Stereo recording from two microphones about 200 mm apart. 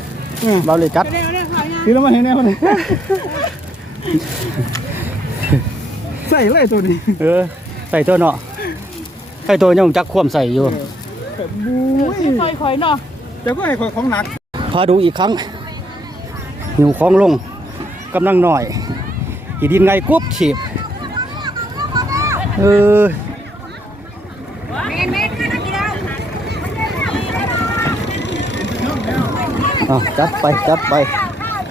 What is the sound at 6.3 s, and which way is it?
Speech, 55° left (ahead or behind).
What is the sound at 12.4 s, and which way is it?
Speech, 30° left (ahead or behind).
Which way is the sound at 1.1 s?
60° left (ahead or behind).